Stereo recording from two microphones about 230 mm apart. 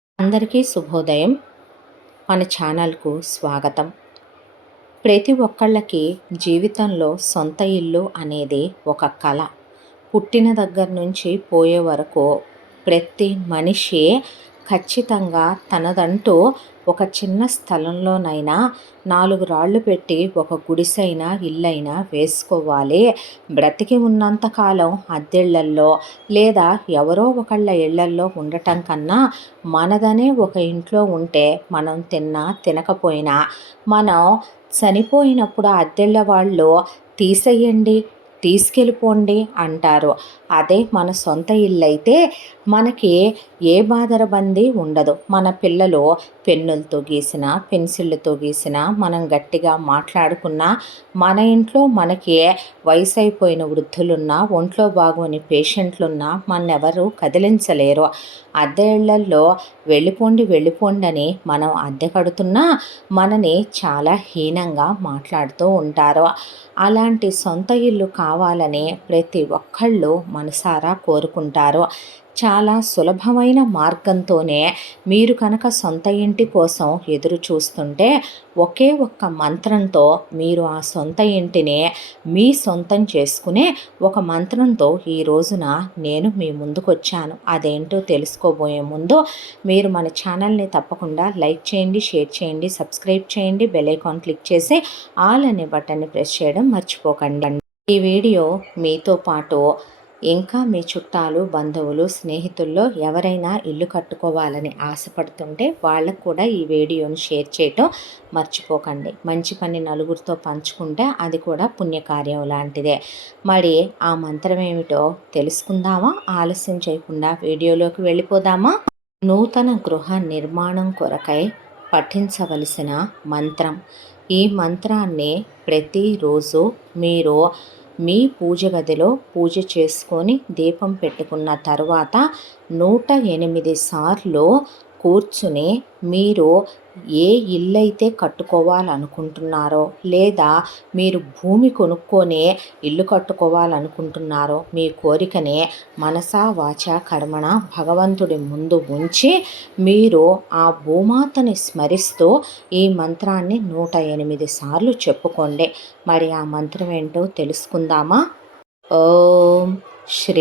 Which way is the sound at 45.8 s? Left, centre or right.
Right.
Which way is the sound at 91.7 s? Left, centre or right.
Right.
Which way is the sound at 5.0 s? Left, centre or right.
Right.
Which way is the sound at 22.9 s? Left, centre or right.
Right.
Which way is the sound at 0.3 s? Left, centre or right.
Right.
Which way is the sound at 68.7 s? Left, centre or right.
Right.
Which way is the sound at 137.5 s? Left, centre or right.
Right.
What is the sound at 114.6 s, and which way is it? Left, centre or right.
Speech, right.